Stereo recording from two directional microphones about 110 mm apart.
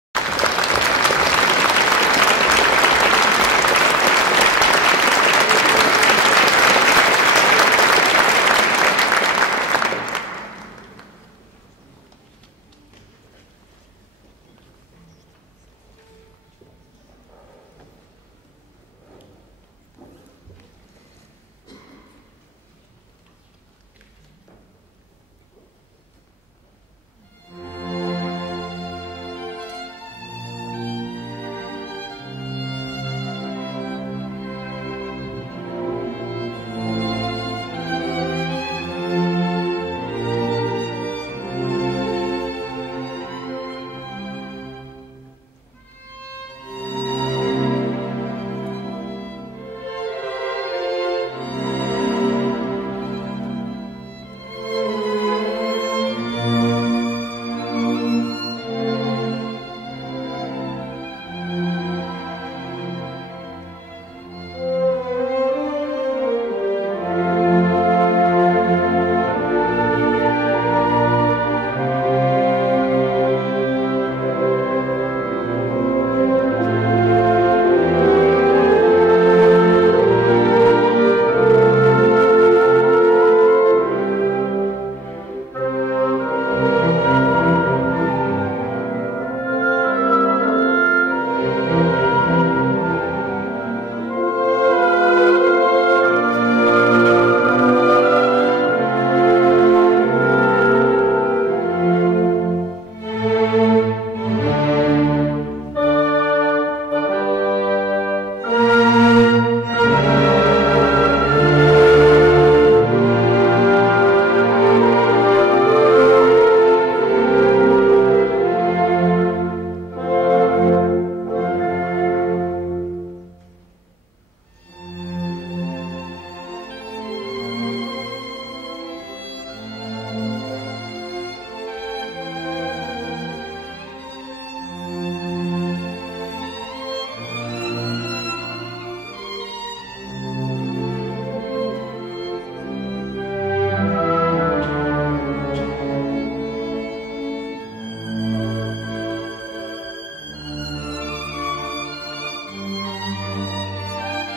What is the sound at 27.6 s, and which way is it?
Music, 15° left (ahead or behind).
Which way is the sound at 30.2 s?
15° left (ahead or behind).